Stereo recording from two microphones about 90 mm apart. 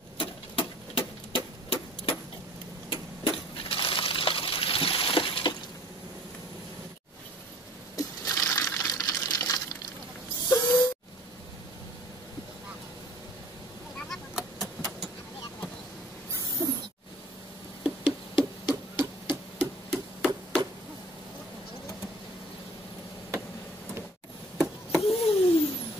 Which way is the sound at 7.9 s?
35° left (ahead or behind).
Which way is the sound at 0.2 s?
75° left (ahead or behind).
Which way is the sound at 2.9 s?
75° left (ahead or behind).